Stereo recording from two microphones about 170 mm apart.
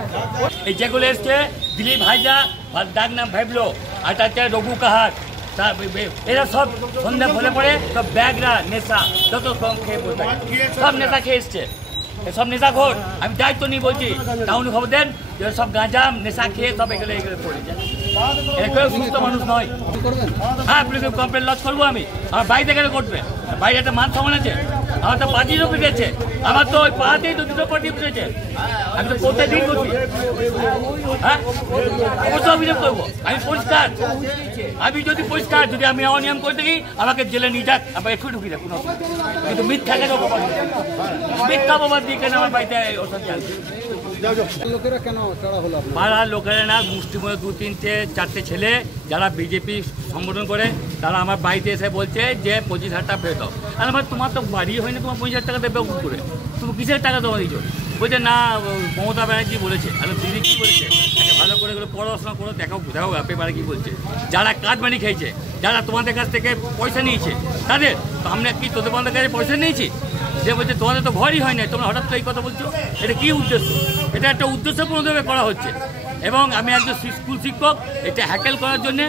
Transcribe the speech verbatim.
এই যেগুলো এসছে দিলীপ হাজরা ডাক নাম ভাবলো আর তার রঘু কাহার এরা সব সন্ধ্যা ফলে পড়ে সব ব্যাগরা নেশা যত কম খেয়ে বলতে সব নেশা খেয়ে এসছে সব নেশা ঘোর আমি দায়িত্ব নিয়ে বলছি টাউনে খবর দেন যে সব গাঁজা নেশা খেয়ে সব এগুলো এগুলো পড়ে যায় কেউ সুস্থ মানুষ নয়। হ্যাঁ পুলিশকে কমপ্লেন লজ করবো আমি আমার বাড়িতে গেলে করবে বাইরে একটা মান সম্মান আছে আমার তো পার্টিরও পিটেছে আমার তো ওই পাড়াতেই তো দুটো পার্টি পিটেছে আমি তো প্রত্যেকদিন করছি হ্যাঁ অবশ্যই অভিযোগ করবো আমি পরিষ্কার আমি যদি পরিষ্কার যদি আমি অনিয়ম করে থাকি আমাকে জেলে নিয়ে যাক আবার একটু ঢুকি যাক কোনো কিন্তু মিথ্যা কেন অপবাদ মিথ্যা অপবাদ দিয়ে কেন আমার বাড়িতে অশান্তি আসবে লোকেরা কেন হলো পাড়ার লোকেরা না মুষ্টিমেয় দু তিনটে চারটে ছেলে যারা বিজেপি সংগঠন করে তারা আমার বাড়িতে এসে বলছে যে পঁচিশ হাজার টাকা ফেরত দাও আর আমার তোমার তো বাড়ি হয়নি তোমার পঁচিশ হাজার টাকা দেবে করে তুমি কিসের টাকা দেওয়া দিচ্ছ বলছে না মমতা ব্যানার্জি বলেছে আর দিদি কী বলেছে ভালো করে এগুলো পড়াশোনা করে দেখাও দেখাও পেপারে কী বলছে যারা কাটমানি খেয়েছে যারা তোমাদের কাছ থেকে পয়সা নিয়েছে তাদের তো আমরা কি তোদের তোমাদের কাছে পয়সা নিয়েছি যে বলছে তোমাদের তো ঘরই হয় না তোমরা হঠাৎ তো এই কথা বলছো এটা কী উদ্দেশ্য এটা একটা উদ্দেশ্যপূর্ণভাবে করা হচ্ছে এবং আমি একজন স্কুল শিক্ষক এটা হ্যাকেল করার জন্যে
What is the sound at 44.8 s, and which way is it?
Speech, 75° left (ahead or behind).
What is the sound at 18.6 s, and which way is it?
A man's voice, 10° left (ahead or behind).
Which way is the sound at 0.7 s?
Centre (ahead or behind).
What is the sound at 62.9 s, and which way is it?
A man's voice, 5° left (ahead or behind).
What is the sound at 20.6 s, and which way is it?
A man's voice, 5° left (ahead or behind).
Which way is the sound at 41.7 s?
5° left (ahead or behind).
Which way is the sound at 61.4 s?
5° left (ahead or behind).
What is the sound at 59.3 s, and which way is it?
A man's voice, 5° left (ahead or behind).